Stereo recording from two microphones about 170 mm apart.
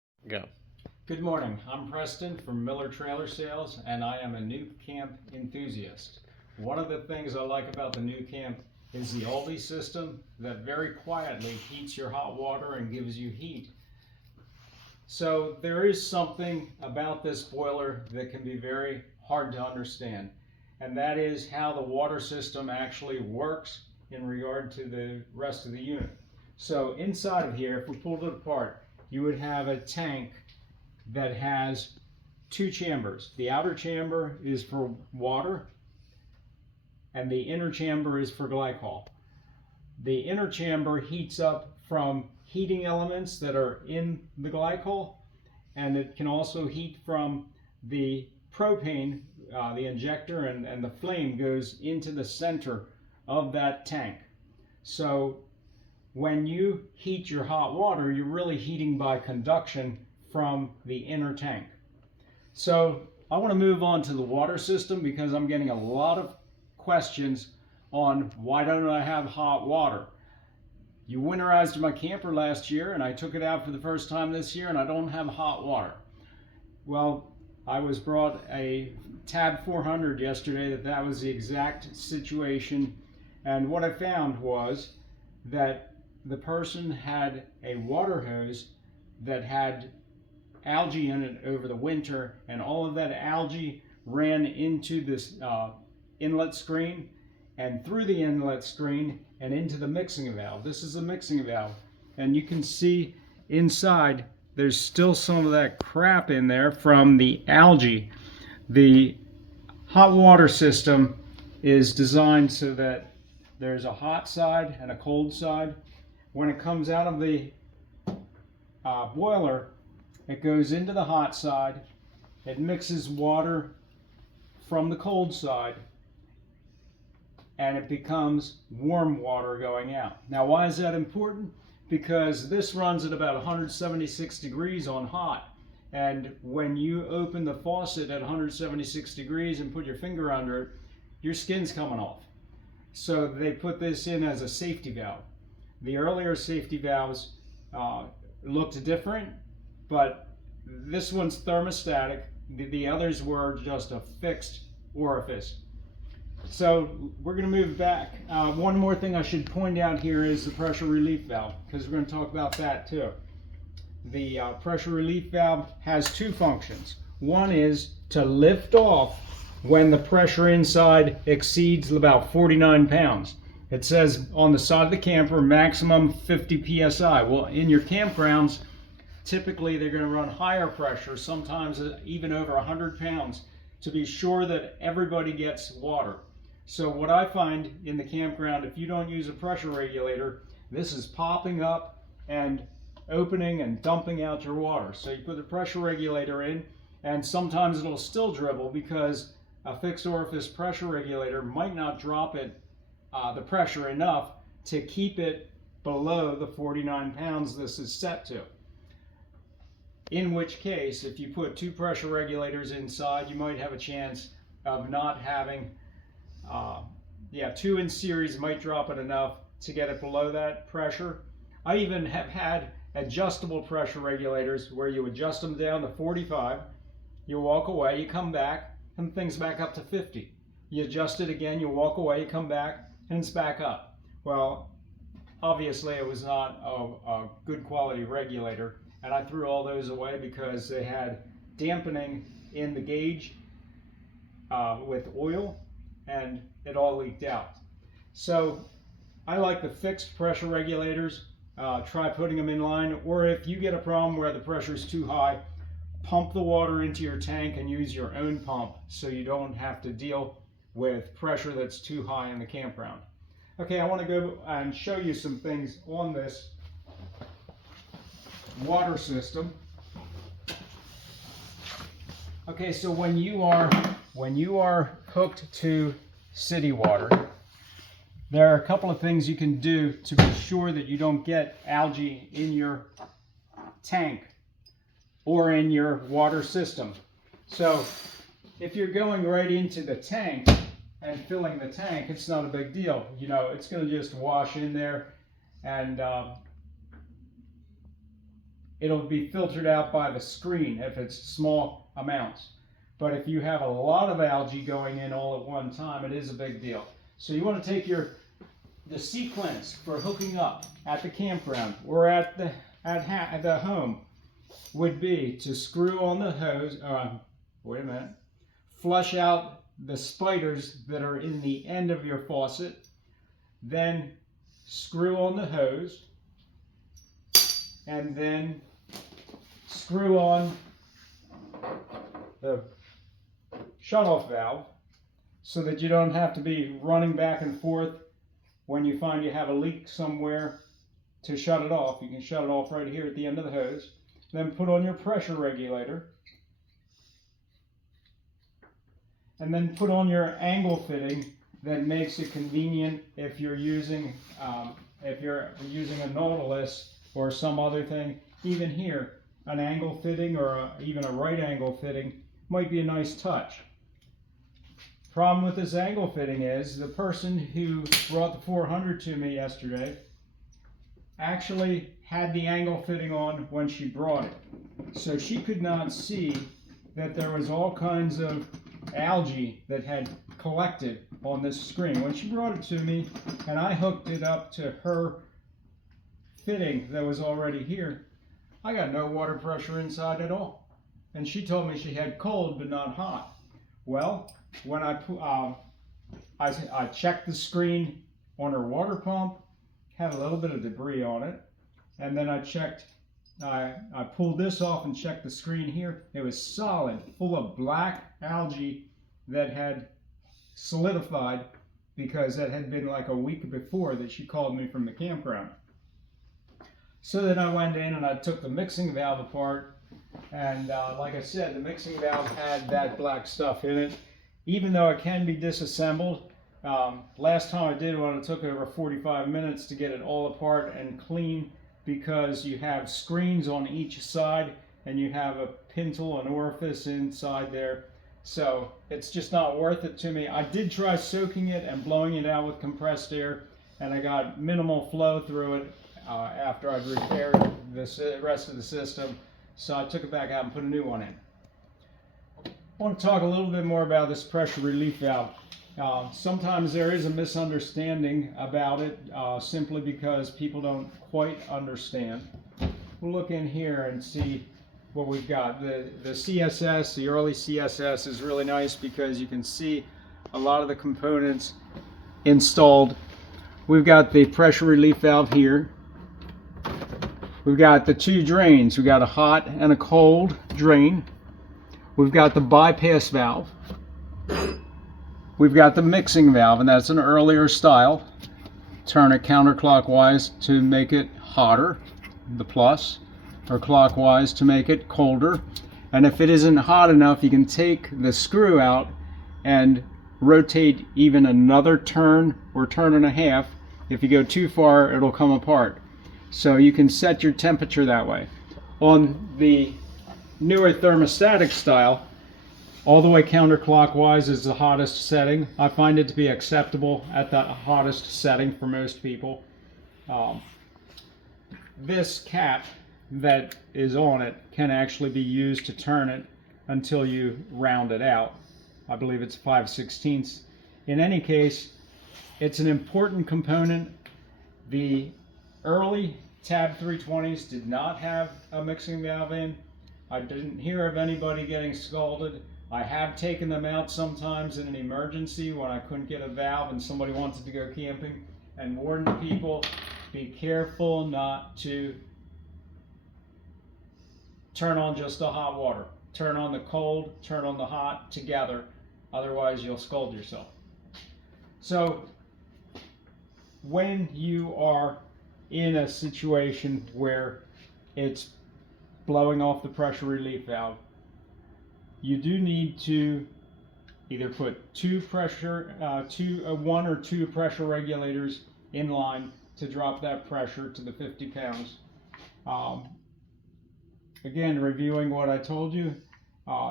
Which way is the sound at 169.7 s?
65° right (ahead or behind).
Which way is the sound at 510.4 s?
55° right (ahead or behind).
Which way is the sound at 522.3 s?
55° right (ahead or behind).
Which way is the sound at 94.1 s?
35° right (ahead or behind).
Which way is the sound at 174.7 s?
75° right (ahead or behind).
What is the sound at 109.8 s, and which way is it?
Speech, 90° right.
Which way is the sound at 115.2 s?
55° right (ahead or behind).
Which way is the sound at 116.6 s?
50° right (ahead or behind).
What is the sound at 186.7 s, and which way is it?
Speech, 35° right (ahead or behind).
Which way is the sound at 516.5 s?
55° right (ahead or behind).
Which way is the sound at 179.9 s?
45° right (ahead or behind).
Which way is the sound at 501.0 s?
25° right (ahead or behind).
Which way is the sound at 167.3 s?
70° right (ahead or behind).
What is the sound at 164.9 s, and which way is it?
Speech, 35° right (ahead or behind).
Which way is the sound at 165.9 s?
90° right.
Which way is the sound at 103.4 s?
90° right.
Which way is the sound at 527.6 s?
65° right (ahead or behind).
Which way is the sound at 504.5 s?
40° right (ahead or behind).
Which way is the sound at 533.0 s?
50° right (ahead or behind).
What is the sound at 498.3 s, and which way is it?
Speech, 15° right (ahead or behind).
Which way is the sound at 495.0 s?
20° right (ahead or behind).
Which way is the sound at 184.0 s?
35° right (ahead or behind).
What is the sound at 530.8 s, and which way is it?
Speech, 65° right (ahead or behind).